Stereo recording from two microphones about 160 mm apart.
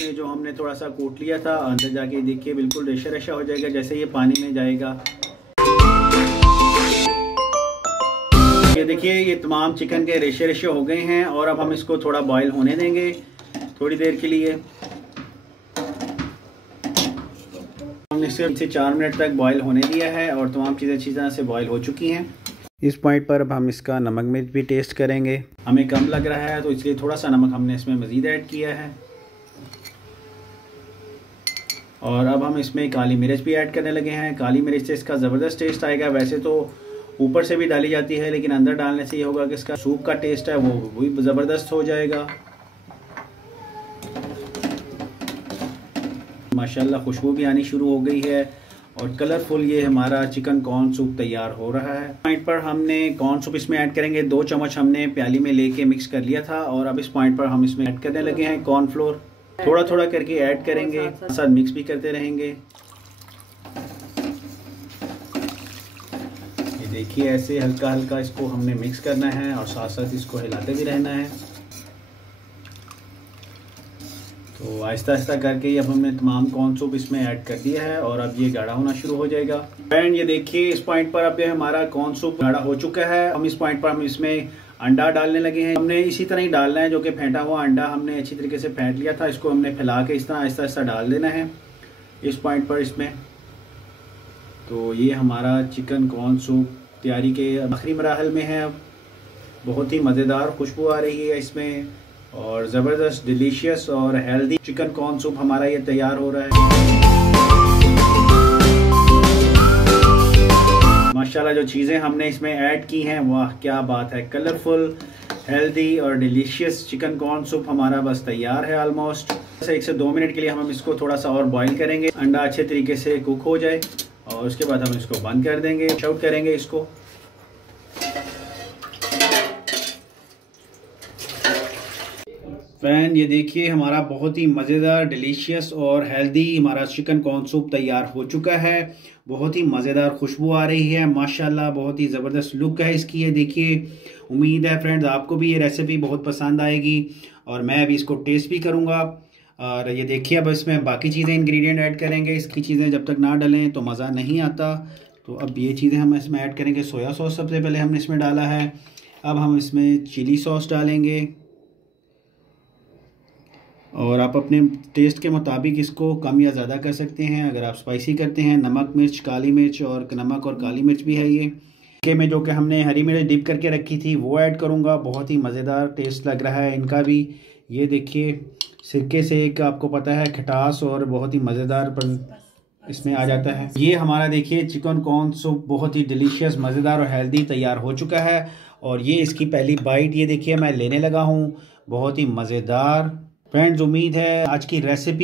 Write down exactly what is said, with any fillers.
जो हमने थोड़ा सा कूट लिया था, अंदर जाके देखिए बिल्कुल रेशा रेशा हो जाएगा जैसे ये पानी में जाएगा। ये देखिए ये तमाम चिकन के रेशे रेशे हो गए हैं और अब हम इसको थोड़ा बॉईल होने देंगे थोड़ी देर के लिए। हमने इसे चार मिनट तक बॉईल होने दिया है और तमाम चीज़ें अच्छी तरह से बॉईल हो चुकी हैं। इस पॉइंट पर अब हम इसका नमक मिर्च भी टेस्ट करेंगे। हमें कम लग रहा है तो इसलिए थोड़ा सा नमक हमने इसमें मज़ीद ऐड किया है। और अब हम इसमें काली मिर्च भी ऐड करने लगे हैं। काली मिर्च से इसका ज़बरदस्त टेस्ट आएगा। वैसे तो ऊपर से भी डाली जाती है लेकिन अंदर डालने से ये होगा कि इसका सूप का टेस्ट है वो भी ज़बरदस्त हो जाएगा। माशाल्लाह खुशबू भी आनी शुरू हो गई है और कलरफुल ये हमारा चिकन कॉर्न सूप तैयार हो रहा है। पॉइंट पर हमने कॉर्न सूप इसमें ऐड करेंगे। दो चम्मच हमने प्याली में लेके मिक्स कर लिया था और अब इस पॉइंट पर हम इसमें ऐड करने लगे हैं कॉर्न फ्लोर। थोड़ा थोड़ा करके ऐड करेंगे, साथ मिक्स भी करते रहेंगे। ये देखिए ऐसे हल्का हल्का इसको हमने मिक्स करना है और साथ साथ इसको हिलाते भी रहना है। तो आहिस्ता आहिस्ता करके अब हमने तमाम कॉर्न सूप इसमें ऐड कर दिया है और अब ये गाढ़ा होना शुरू हो जाएगा। फ्रेंड ये देखिए इस पॉइंट पर अब ये हमारा कॉर्न सूप गाढ़ा हो चुका है। हम इस पॉइंट पर हम इसमें अंडा डालने लगे हैं। हमने इसी तरह ही डालना है जो कि फेंटा हुआ अंडा हमने अच्छी तरीके से फेंट लिया था। इसको हमने फैला के इस तरह आहिस्ता आहिस्ता डाल देना है इस पॉइंट पर इसमें। तो ये हमारा चिकन कॉर्न सूप तैयारी के आखिरी मराहल में है। अब बहुत ही मज़ेदार खुशबू आ रही है इसमें और ज़बरदस्त डिलीशियस और हेल्दी चिकन कॉर्न सूप हमारा ये तैयार हो रहा है। माशाल्लाह जो चीज़ें हमने इसमें ऐड की हैं वाह क्या बात है। कलरफुल हेल्दी और डिलीशियस चिकन कॉर्न सूप हमारा बस तैयार है ऑलमोस्ट। एक से दो मिनट के लिए हम इसको थोड़ा सा और बॉईल करेंगे, अंडा अच्छे तरीके से कुक हो जाए और उसके बाद हम इसको बंद कर देंगे, शॉट करेंगे इसको। फ्रेंड ये देखिए हमारा बहुत ही मज़ेदार डिलीशियस और हेल्दी हमारा चिकन कॉर्न सूप तैयार हो चुका है। बहुत ही मज़ेदार खुशबू आ रही है माशाल्लाह, बहुत ही ज़बरदस्त लुक है इसकी। ये देखिए उम्मीद है फ्रेंड्स आपको भी ये रेसिपी बहुत पसंद आएगी और मैं अभी इसको टेस्ट भी करूँगा। और ये देखिए अब इसमें बाकी चीज़ें इंग्रेडिएंट ऐड करेंगे। इसकी चीज़ें जब तक ना डालें तो मज़ा नहीं आता। तो अब ये चीज़ें हम इसमें ऐड करेंगे। सोया सॉस सबसे पहले हमने इसमें डाला है। अब हम इसमें चिली सॉस डालेंगे और आप अपने टेस्ट के मुताबिक इसको कम या ज़्यादा कर सकते हैं। अगर आप स्पाइसी करते हैं नमक मिर्च काली मिर्च और नमक और काली मिर्च भी है ये के में जो कि हमने हरी मिर्च डिप करके रखी थी वो ऐड करूँगा। बहुत ही मज़ेदार टेस्ट लग रहा है इनका भी। ये देखिए सिरके से एक आपको पता है खटास और बहुत ही मज़ेदार इसमें आ जाता है। ये हमारा देखिए चिकन कॉर्न सूप बहुत ही डिलीशियस मज़ेदार और हेल्दी तैयार हो चुका है और ये इसकी पहली बाइट ये देखिए मैं लेने लगा हूँ। बहुत ही मज़ेदार। फ्रेंड्स उम्मीद है आज की रेसिपी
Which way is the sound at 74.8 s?
5° left (ahead or behind).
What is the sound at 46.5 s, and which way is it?
Speech, 5° left (ahead or behind).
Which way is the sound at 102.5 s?
10° left (ahead or behind).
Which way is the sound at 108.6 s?
Centre (ahead or behind).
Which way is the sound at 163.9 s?
50° right (ahead or behind).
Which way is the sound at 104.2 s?
Centre (ahead or behind).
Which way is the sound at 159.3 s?
45° right (ahead or behind).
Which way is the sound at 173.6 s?
35° right (ahead or behind).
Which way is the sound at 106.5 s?
Centre (ahead or behind).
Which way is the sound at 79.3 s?
5° left (ahead or behind).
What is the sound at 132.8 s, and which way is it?
Speech, 50° right (ahead or behind).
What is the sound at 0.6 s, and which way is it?
Speech, 10° left (ahead or behind).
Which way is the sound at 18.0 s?
5° left (ahead or behind).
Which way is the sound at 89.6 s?
10° left (ahead or behind).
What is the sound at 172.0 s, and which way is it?
Speech, 30° right (ahead or behind).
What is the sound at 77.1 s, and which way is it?
Speech, 5° left (ahead or behind).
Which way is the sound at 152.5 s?
40° right (ahead or behind).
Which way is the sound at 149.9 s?
45° right (ahead or behind).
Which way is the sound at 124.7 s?
5° left (ahead or behind).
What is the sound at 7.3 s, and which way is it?
Music, centre (ahead or behind).